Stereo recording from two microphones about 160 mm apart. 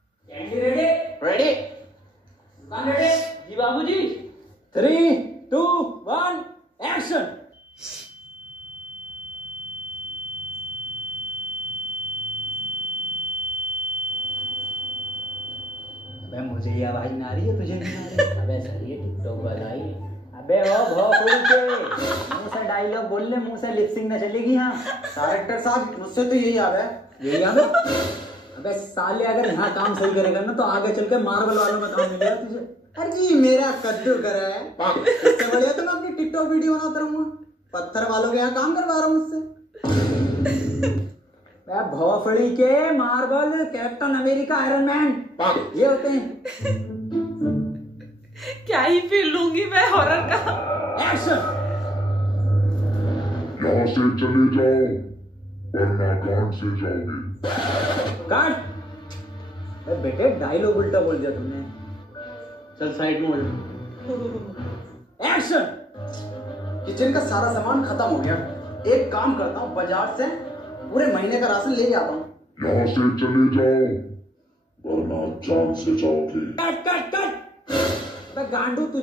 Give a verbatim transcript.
ready ready दुकान ready जी बाबूजी three to one action अबे मुझे ये आवाज ना आ रही है तुझे नहीं आ रही अबे सही है टिकटॉक वाला ही अबे ओ भोसड़ी के मुंह से डायलॉग बोल ले मुंह से लिपसिंग ना चलेगी हां डायरेक्टर साहब मुझसे तो यही याद है यही याद है अबे साले अगर यहाँ काम सही करेगा ना तो आगे चल के मार्वल वालों में काम मिलेगा तुझे अरे जी मेरा कद्दू करा है इससे बढ़िया तो मैं अपनी टिकटॉक वीडियो बनाता रहूंगा पत्थर वालों के यहाँ काम करवा रहा हूँ मुझसे भोसड़ी के Marvel captain America iron man ये होते हैं क्या ही फील लूंगी मैं हॉरर का एक्शन यहाँ से चले जाओ वरना कांड से जाओगे कांड बेटे डायलॉग उल्टा बोल दिया तुमने चल साइड में एक्शन किचन का सारा सामान खत्म हो गया एक काम करता हूँ बाजार से पूरे महीने का राशन ले आता हूँ यहाँ से चले जाओ वरना जान से जाओगे कट कट कट गांडू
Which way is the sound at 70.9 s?
25° left (ahead or behind).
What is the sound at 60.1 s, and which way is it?
Speech, 25° left (ahead or behind).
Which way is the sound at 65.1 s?
30° left (ahead or behind).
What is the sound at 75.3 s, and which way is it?
Speech, 25° left (ahead or behind).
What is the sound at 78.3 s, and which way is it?
Speech, 25° left (ahead or behind).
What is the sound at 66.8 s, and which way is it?
Speech, 25° left (ahead or behind).